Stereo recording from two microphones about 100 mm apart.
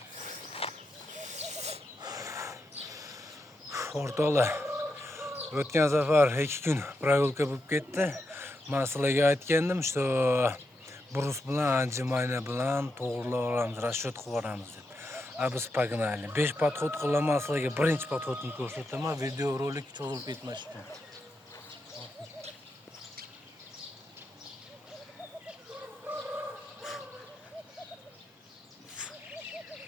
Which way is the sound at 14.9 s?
25° right (ahead or behind).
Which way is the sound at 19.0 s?
35° right (ahead or behind).